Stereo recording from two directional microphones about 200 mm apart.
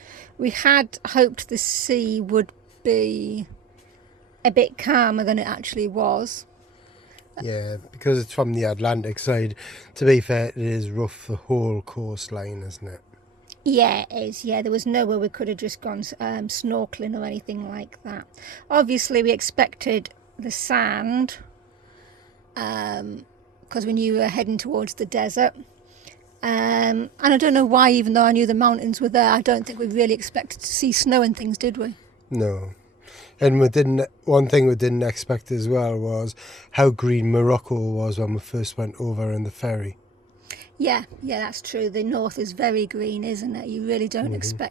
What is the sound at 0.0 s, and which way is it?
A woman's voice, 45° right (ahead or behind).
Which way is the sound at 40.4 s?
50° right (ahead or behind).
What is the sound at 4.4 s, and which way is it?
A woman's voice, 45° right (ahead or behind).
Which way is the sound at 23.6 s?
50° right (ahead or behind).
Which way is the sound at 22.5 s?
45° right (ahead or behind).